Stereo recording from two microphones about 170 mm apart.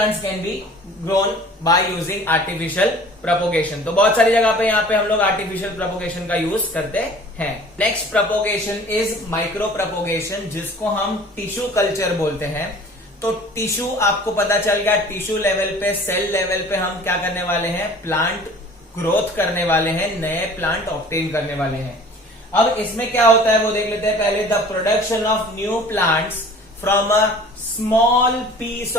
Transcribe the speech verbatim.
plants can be grown by using artificial propagation. तो बहुत सारी जगह पे यहाँ पे हम लोग artificial propagation का यूज करते हैं. Next propagation is micro propagation, जिसको हम टिश्यू कल्चर बोलते हैं. तो टिश्यू आपको पता चल गया, टिश्यू लेवल पे, सेल लेवल पे हम क्या करने वाले हैं, प्लांट ग्रोथ करने वाले हैं, नए प्लांट ऑब्टेन करने वाले हैं. अब इसमें क्या होता है वो देख लेते हैं पहले. The production of new plants from a small piece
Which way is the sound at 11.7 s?
15° left (ahead or behind).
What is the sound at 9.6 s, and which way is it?
Speech, 15° left (ahead or behind).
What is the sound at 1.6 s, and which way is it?
Speech, 20° left (ahead or behind).